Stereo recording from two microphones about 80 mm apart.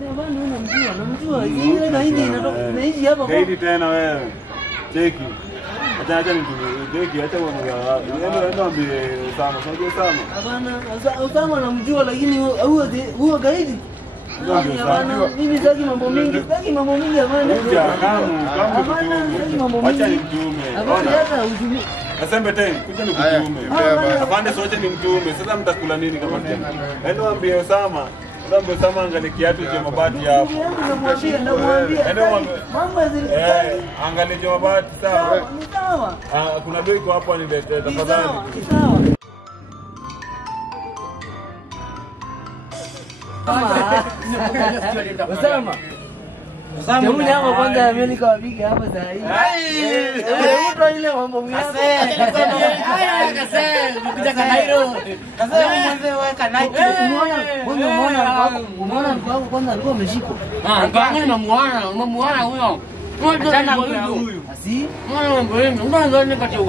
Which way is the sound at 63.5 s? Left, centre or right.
Left.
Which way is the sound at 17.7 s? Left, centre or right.
Centre.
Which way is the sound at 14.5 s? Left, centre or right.
Centre.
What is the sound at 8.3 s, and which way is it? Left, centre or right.
A man's voice, centre.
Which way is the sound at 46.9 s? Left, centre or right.
Centre.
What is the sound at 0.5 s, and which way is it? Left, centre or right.
A man's voice, right.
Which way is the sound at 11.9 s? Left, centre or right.
Centre.